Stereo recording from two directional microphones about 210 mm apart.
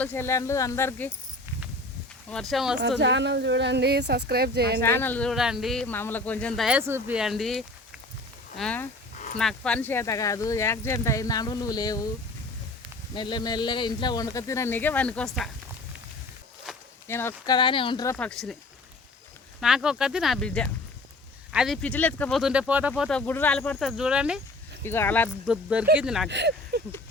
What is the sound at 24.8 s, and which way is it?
Speech, 10° left (ahead or behind).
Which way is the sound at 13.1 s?
20° left (ahead or behind).